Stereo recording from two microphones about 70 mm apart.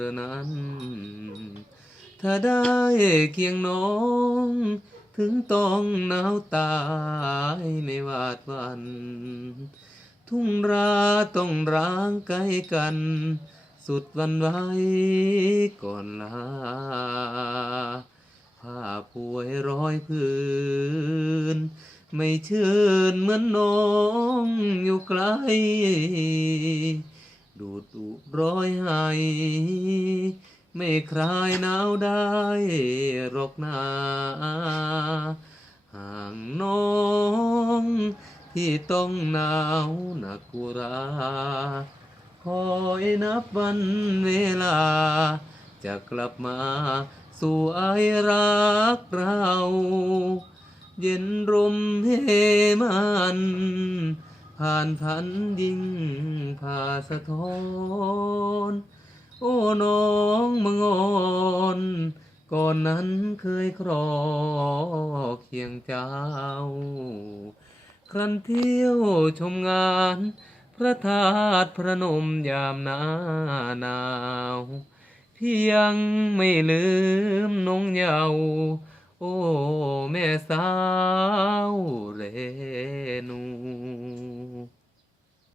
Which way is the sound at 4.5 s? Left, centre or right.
Right.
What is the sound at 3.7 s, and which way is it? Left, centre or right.
Speech, centre.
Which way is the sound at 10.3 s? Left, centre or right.
Centre.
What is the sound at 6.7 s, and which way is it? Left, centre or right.
Speech, centre.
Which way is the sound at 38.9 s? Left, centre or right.
Left.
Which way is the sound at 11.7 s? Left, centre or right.
Centre.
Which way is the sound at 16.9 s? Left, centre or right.
Centre.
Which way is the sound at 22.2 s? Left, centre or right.
Right.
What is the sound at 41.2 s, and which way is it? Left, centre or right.
Mantra, centre.